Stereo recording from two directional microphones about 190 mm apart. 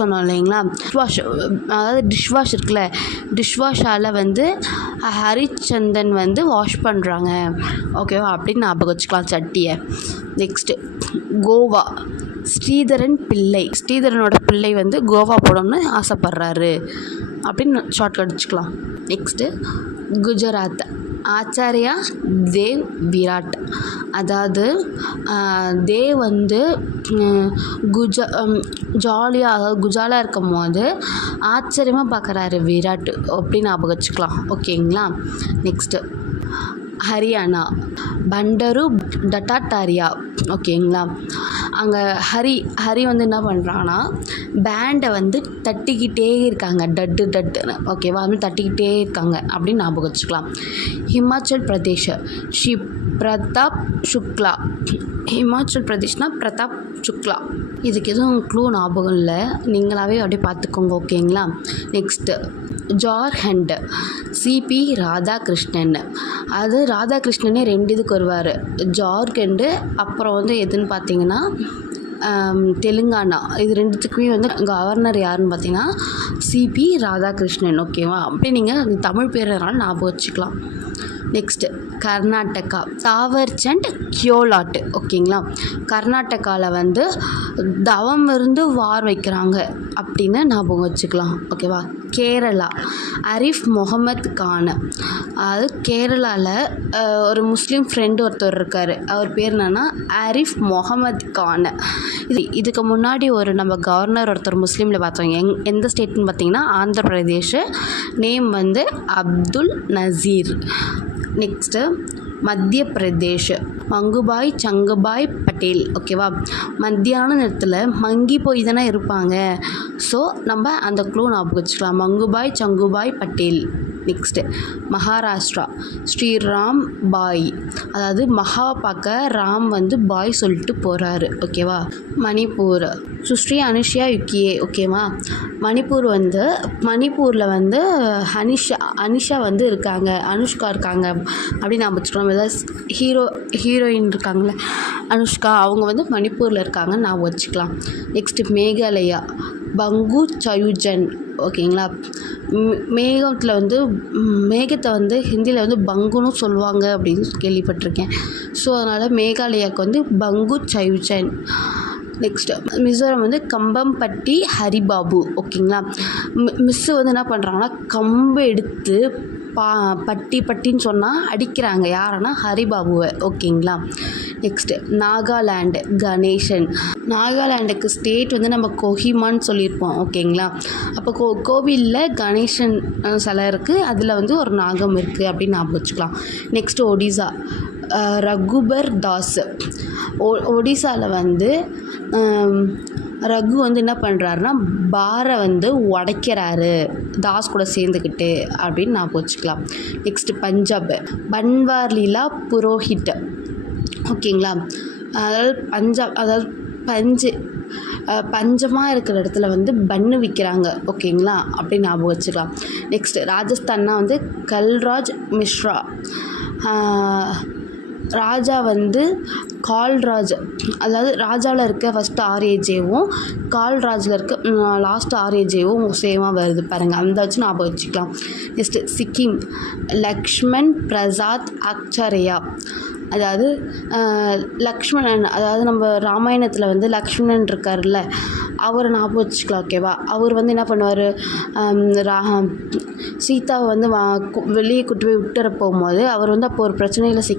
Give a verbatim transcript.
சொன்னோம் இல்லைங்களா, dish wash அதாவது டிஷ் வாஷ் இருக்குல்ல, டிஷ் வாஷால் வந்து ஹரிச்சந்தன் வந்து வாஷ் பண்ணுறாங்க ஓகேவா அப்படின்னு ஞாபகம் வச்சுக்கலாம் சட்டியை. நெக்ஸ்ட்டு கோவா, ஸ்ரீதரன் பிள்ளை, ஸ்ரீதரனோட பிள்ளை வந்து கோவா போடணும்னு ஆசைப்பட்றாரு அப்படின்னு ஷார்ட்கட் வச்சுக்கலாம். நெக்ஸ்ட்டு குஜராத், ஆச்சாரியா தேவ் விராட், அதாவது தேவ் வந்து குஜா ஜாலியாக அதாவது குஜாலாக இருக்கும் போது ஆச்சரியமாக பார்க்குறாரு விராட் அப்படின்னு ஞாபகம் வச்சுக்கலாம் ஓகேங்களா. நெக்ஸ்ட்டு ஹரியானா, பண்டரு டட்டாட்டாரியா ஓகேங்களா. அங்கே ஹரி ஹரி வந்து என்ன பண்ணுறாங்கன்னா பேண்டை வந்து தட்டிக்கிட்டே இருக்காங்க, டட்டு டட்டுன்னு ஓகேவா, அது மாதிரி தட்டிக்கிட்டே இருக்காங்க அப்படின்னு ஞாபகம் வச்சுக்கலாம். ஹிமாச்சல் பிரதேஷ், ஸ்ரீ பிரதாப் சுக்லா, ஹிமாச்சல் பிரதேஷ்னால் பிரதாப் சுக்லா. இதுக்கு எதுவும் க்ளூ ஞாபகம் இல்லை, நீங்களாகவே அப்படியே பார்த்துக்கோங்க ஓகேங்களா. நெக்ஸ்ட்டு ஜார்ஹண்ட், சிபி ராதாகிருஷ்ணன், அது ராதாகிருஷ்ணனே ரெண்டு இதுக்கு வருவார், ஜார்க்கண்டு அப்புறம் வந்து எதுன்னு பார்த்தீங்கன்னா தெலுங்கானா, இது ரெண்டுத்துக்குமே வந்து கவர்னர் யாருன்னு பார்த்தீங்கன்னா சிபி ராதாகிருஷ்ணன் ஓகேவா. அப்படியே நீங்கள் தமிழ் பேர்னால ஞாபகம் வச்சுக்கலாம். நெக்ஸ்ட்டு கர்நாடகா, தாவர்சந்த் கியோலாட் ஓகேங்களா. கர்நாடகாவில் வந்து தவம் இருந்து வார் வைக்கிறாங்க அப்படின்னு ஞாபகம் வச்சுக்கலாம் ஓகேவா. கேரளா, அரிஃப் முகமது கான், அதாவது கேரளாவில் ஒரு முஸ்லீம் ஃப்ரெண்டு ஒருத்தர் இருக்கார், அவர் பேர் என்னன்னா அரிஃப் முகமது கான். இது இதுக்கு முன்னாடி ஒரு நம்ம கவர்னர் ஒருத்தர் முஸ்லீமில் பார்த்தோம், எங் எந்த ஸ்டேட்னு பார்த்தீங்கன்னா ஆந்திர பிரதேஷ், நேம் வந்து அப்துல் நசீர். நெக்ஸ்ட்டு மத்திய பிரதேஷ், மங்குபாய் சங்குபாய் பட்டேல் ஓகேவா. மத்தியான நேரத்தில் மங்கி போய் தானே இருப்பாங்க, ஸோ நம்ம அந்த க்ளூ ஞாபகம் வச்சுக்கலாம், மங்குபாய் சங்குபாய் பட்டேல். நெக்ஸ்ட்டு மகாராஷ்டிரா, ஸ்ரீராம் பாய், அதாவது மகா பார்க்க ராம் வந்து பாய் சொல்லிட்டு போகிறாரு ஓகேவா. மணிப்பூர், சுஸ்ரீ அனுஷியா யுக்கியே ஓகேவா. மணிப்பூர் வந்து மணிப்பூரில் வந்து அனிஷா அனிஷா வந்து இருக்காங்க, அனுஷ்கா இருக்காங்க அப்படின்னு நான் வச்சுக்கலாம். ஏதாவது ஹீரோ ஹீரோயின் இருக்காங்களே அனுஷ்கா, அவங்க வந்து மணிப்பூரில் இருக்காங்க நான் வச்சுக்கலாம். நெக்ஸ்ட்டு மேகாலயா, பங்கு சயுஜன் ஓகேங்களா. மேகத்தில் வந்து மேகத்தை வந்து ஹிந்தியில் வந்து பங்குன்னு சொல்லுவாங்க அப்படின்னு கேள்விப்பட்டிருக்கேன், ஸோ அதனால் மேகாலயாவுக்கு வந்து பங்கு சயுஜன். நெக்ஸ்ட்டு மிசோரம் வந்து கம்பம்பட்டி ஹரிபாபு ஓகேங்களா. மிஸ்ஸு வந்து என்ன பண்ணுறாங்கன்னா கம்பை எடுத்து பா பட்டி பட்டின்னு சொன்னால் அடிக்கிறாங்க, யாருன்னா ஹரிபாபுவை ஓகேங்களா. நெக்ஸ்ட்டு நாகாலாண்டு, கணேசன். நாகாலாண்டுக்கு ஸ்டேட் வந்து நம்ம கொஹிமான்னு சொல்லியிருப்போம் ஓகேங்களா. அப்போ கோ கோவிலில் கணேசன் சிலை இருக்குது, அதில் வந்து ஒரு நாகம் இருக்குது அப்படின்னு ஞாபகம் வச்சுக்கலாம். நெக்ஸ்ட்டு ஒடிசா, ரகுபர் தாஸ். ஒ ஒடிசாவில் வந்து ரகு வந்து என்ன பண்ணுறாருன்னா பாரை வந்து உடைக்கிறாரு தாஸ் கூட சேர்ந்துக்கிட்டு அப்படின்னு ஞாபகம் வச்சுக்கலாம். நெக்ஸ்ட்டு பஞ்சாப், பன்வார்லீலா புரோஹித் ஓகேங்களா. அதாவது பஞ்சாப் அதாவது பஞ்சு பஞ்சமாக இருக்கிற இடத்துல வந்து பன்னு விற்கிறாங்க ஓகேங்களா அப்படின்னு ஞாபகம் வச்சுக்கலாம். நெக்ஸ்ட்டு ராஜஸ்தான்னா வந்து கல்ராஜ் மிஸ்ரா, ராஜா வந்து கால்ராஜ், அதாவது ராஜாவில் இருக்க ஃபஸ்ட்டு ஆர்ஏஜேவும் கால்ராஜில் இருக்க லாஸ்ட்டு ஆர்ஏஜேவும் சேமாக வருது பாருங்கள், அந்த வச்சு ஞாபகம் வச்சுக்கலாம். நெக்ஸ்ட்டு சிக்கிம், லக்ஷ்மண் பிரசாத் ஆச்சாரியா, அதாவது லக்ஷ்மணன், அதாவது நம்ம ராமாயணத்தில் வந்து லக்ஷ்மணன் இருக்கார்ல அவரை ஞாபகம் வச்சுக்கலாம் ஓகேவா. அவர் வந்து என்ன பண்ணுவார், ரா சீதாவை வந்து வெளியே கூட்டு போய் விட்டுற போகும்போது அவர் வந்து அப்போ ஒரு பிரச்சனையில் சிக்க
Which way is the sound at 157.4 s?
55° left (ahead or behind).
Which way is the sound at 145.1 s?
90° left.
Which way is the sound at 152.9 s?
50° left (ahead or behind).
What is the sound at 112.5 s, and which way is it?
Speech, 60° left (ahead or behind).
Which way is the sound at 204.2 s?
40° left (ahead or behind).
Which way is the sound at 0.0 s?
60° left (ahead or behind).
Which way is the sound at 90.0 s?
60° left (ahead or behind).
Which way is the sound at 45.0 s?
60° left (ahead or behind).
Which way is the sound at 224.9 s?
45° left (ahead or behind).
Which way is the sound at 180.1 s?
45° left (ahead or behind).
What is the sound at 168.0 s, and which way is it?
A woman's voice, 35° left (ahead or behind).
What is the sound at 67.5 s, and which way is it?
Speech, 55° left (ahead or behind).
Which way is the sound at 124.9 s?
50° left (ahead or behind).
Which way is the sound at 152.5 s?
35° left (ahead or behind).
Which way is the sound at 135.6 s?
40° left (ahead or behind).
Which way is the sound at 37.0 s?
60° left (ahead or behind).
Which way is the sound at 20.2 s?
55° left (ahead or behind).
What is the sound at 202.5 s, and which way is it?
A woman's voice, 40° left (ahead or behind).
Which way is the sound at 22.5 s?
60° left (ahead or behind).